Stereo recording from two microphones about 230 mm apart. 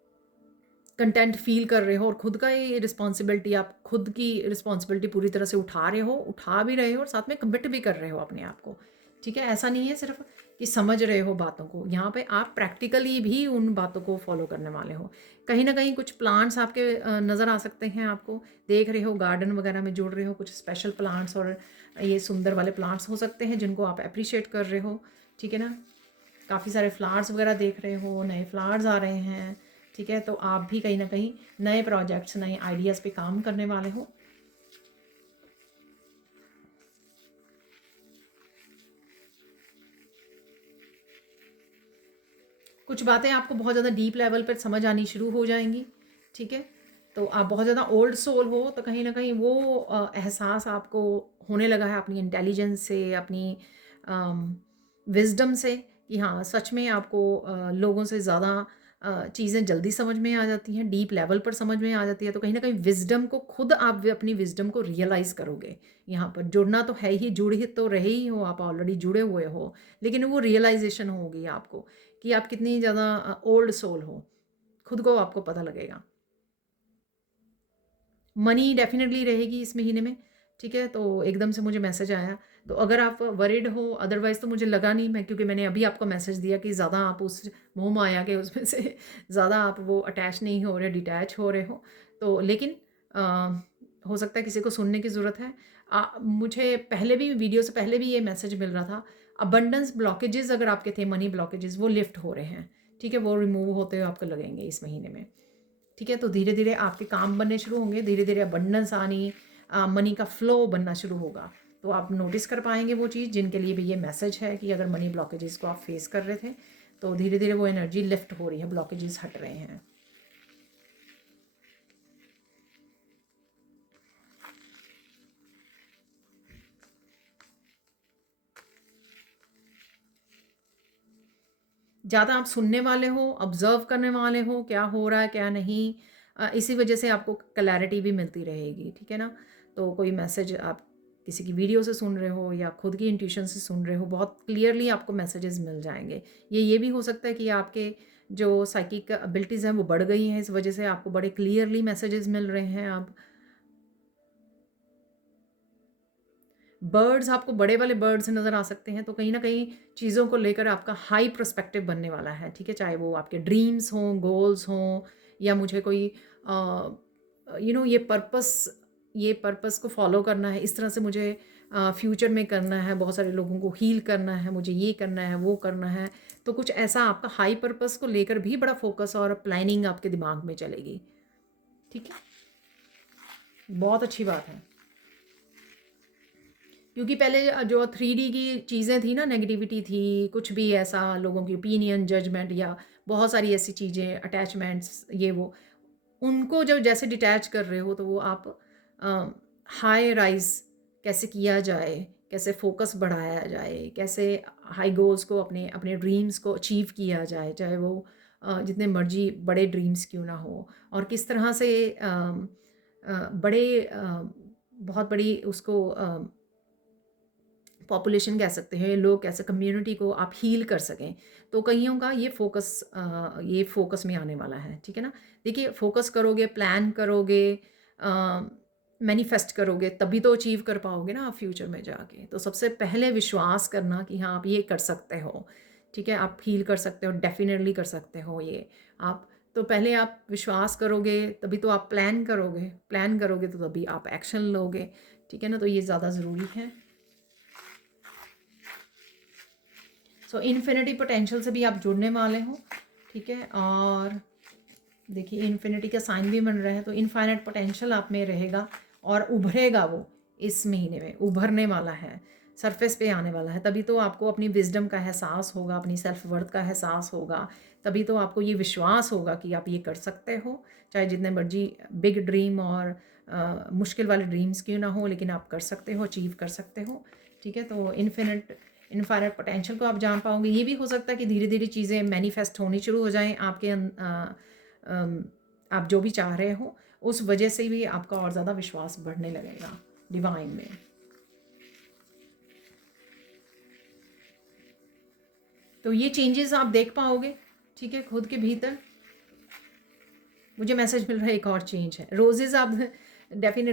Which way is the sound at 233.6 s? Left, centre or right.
Right.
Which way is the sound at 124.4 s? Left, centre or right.
Centre.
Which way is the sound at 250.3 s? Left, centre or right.
Right.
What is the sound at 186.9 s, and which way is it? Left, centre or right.
A woman's voice, right.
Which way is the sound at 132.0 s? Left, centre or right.
Right.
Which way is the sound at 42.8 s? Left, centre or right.
Right.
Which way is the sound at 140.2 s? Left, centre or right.
Right.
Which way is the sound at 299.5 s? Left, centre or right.
Centre.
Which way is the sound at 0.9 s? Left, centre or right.
Right.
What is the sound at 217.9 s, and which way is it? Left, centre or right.
Speech, right.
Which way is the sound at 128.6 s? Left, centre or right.
Centre.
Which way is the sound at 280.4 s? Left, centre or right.
Right.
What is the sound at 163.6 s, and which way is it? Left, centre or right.
A woman's voice, right.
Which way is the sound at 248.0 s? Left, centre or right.
Centre.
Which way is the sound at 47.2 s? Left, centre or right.
Right.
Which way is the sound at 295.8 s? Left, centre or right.
Right.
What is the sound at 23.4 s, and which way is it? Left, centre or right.
Speech, right.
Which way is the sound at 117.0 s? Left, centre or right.
Right.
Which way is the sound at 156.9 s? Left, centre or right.
Right.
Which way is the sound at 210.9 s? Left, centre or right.
Right.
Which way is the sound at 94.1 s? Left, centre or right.
Right.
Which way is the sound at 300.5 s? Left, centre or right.
Right.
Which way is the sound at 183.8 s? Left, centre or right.
Right.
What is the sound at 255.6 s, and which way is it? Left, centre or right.
Speech, right.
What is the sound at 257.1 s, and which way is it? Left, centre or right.
Speech, right.